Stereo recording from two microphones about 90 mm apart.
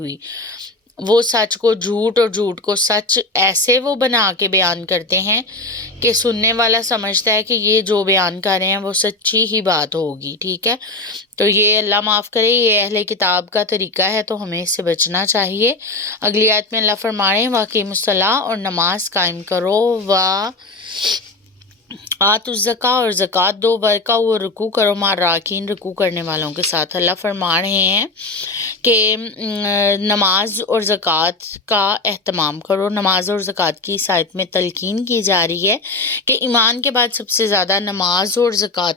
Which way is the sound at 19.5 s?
35° right (ahead or behind).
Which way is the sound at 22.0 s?
25° left (ahead or behind).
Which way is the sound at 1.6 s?
50° right (ahead or behind).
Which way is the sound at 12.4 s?
30° right (ahead or behind).